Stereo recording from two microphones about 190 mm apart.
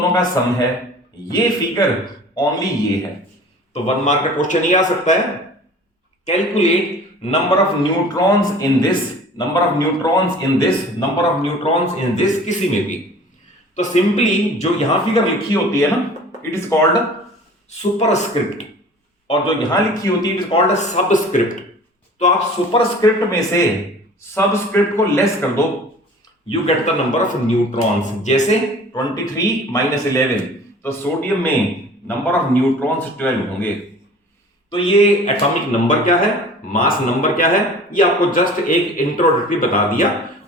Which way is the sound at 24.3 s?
15° left (ahead or behind).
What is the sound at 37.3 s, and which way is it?
Speech, 45° left (ahead or behind).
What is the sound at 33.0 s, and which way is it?
A man's voice, 10° left (ahead or behind).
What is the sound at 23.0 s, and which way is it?
A man's voice, 20° left (ahead or behind).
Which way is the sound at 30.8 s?
10° left (ahead or behind).